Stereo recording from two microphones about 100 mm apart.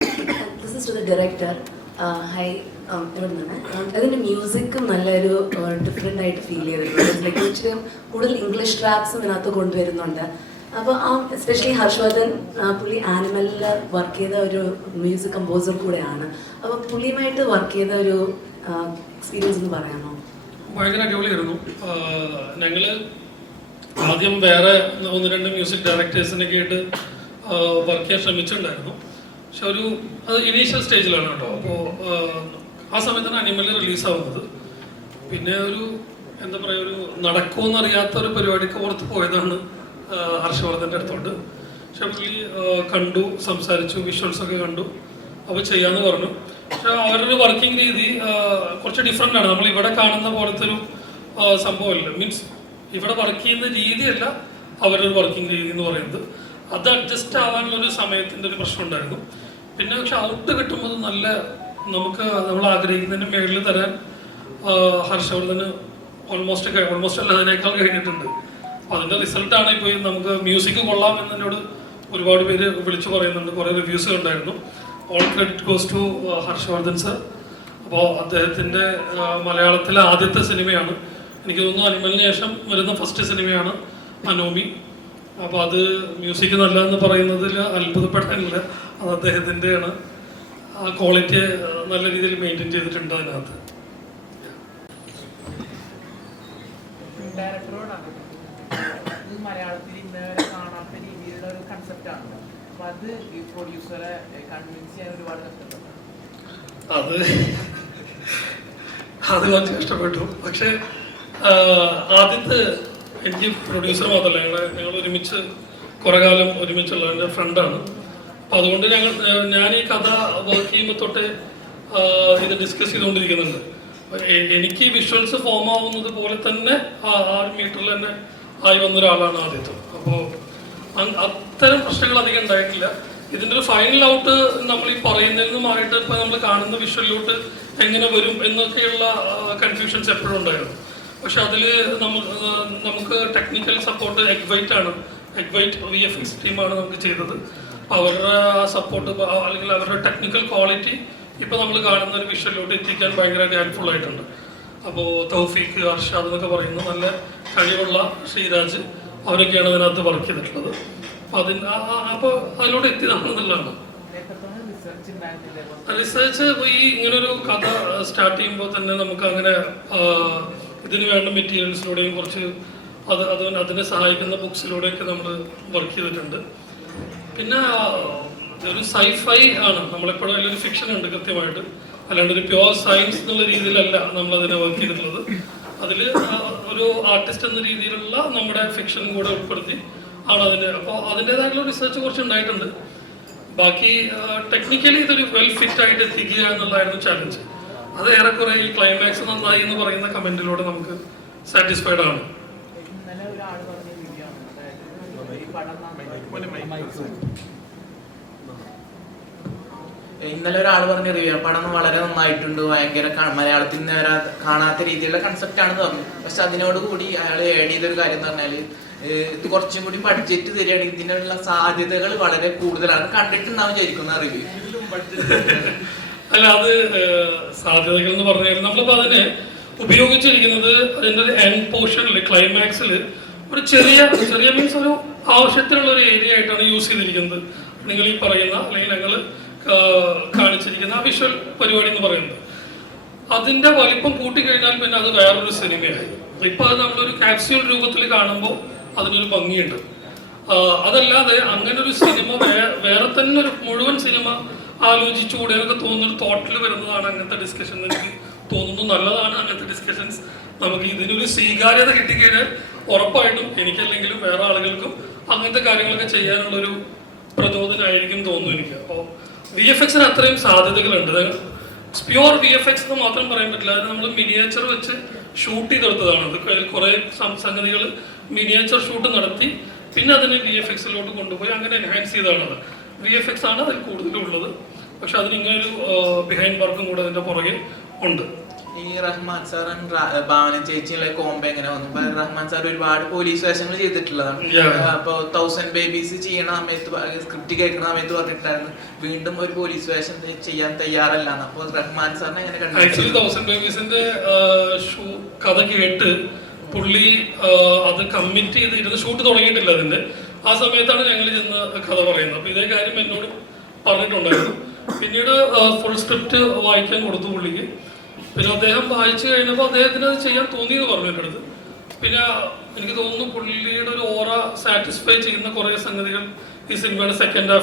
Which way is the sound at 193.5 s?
45° left (ahead or behind).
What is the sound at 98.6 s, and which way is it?
Cough, centre (ahead or behind).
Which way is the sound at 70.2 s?
40° left (ahead or behind).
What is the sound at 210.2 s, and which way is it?
A man's voice, 40° left (ahead or behind).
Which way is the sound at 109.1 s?
35° left (ahead or behind).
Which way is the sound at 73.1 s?
45° left (ahead or behind).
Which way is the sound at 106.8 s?
35° left (ahead or behind).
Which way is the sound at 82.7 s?
35° left (ahead or behind).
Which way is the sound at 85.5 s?
40° left (ahead or behind).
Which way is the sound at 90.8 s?
40° left (ahead or behind).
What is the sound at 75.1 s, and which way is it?
A man's voice, 45° left (ahead or behind).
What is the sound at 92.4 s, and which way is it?
A man's voice, 45° left (ahead or behind).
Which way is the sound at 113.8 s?
40° left (ahead or behind).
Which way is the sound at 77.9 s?
40° left (ahead or behind).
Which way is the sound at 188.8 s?
45° left (ahead or behind).